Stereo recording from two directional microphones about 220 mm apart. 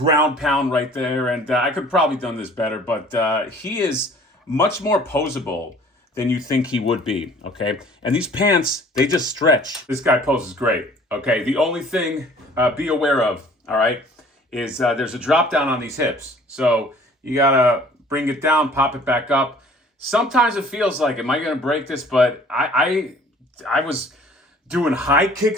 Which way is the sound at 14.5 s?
5° right (ahead or behind).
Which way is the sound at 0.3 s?
Centre (ahead or behind).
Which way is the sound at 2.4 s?
10° left (ahead or behind).